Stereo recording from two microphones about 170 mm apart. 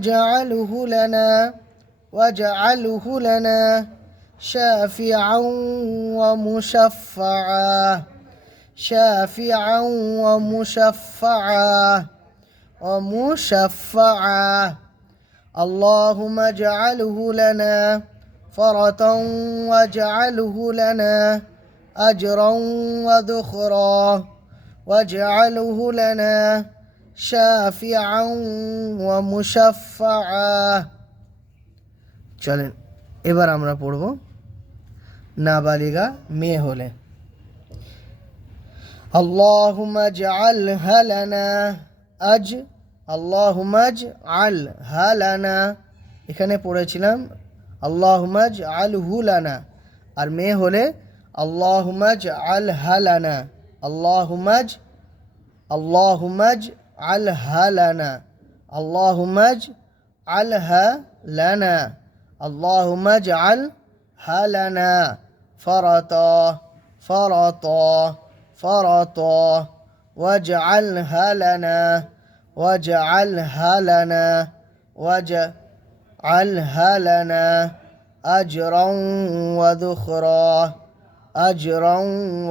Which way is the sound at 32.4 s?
20° right (ahead or behind).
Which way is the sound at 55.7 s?
25° right (ahead or behind).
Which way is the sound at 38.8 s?
25° right (ahead or behind).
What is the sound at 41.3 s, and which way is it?
A man's voice, 20° right (ahead or behind).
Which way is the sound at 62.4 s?
20° right (ahead or behind).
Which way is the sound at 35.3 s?
15° right (ahead or behind).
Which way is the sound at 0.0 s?
25° right (ahead or behind).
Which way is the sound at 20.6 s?
20° right (ahead or behind).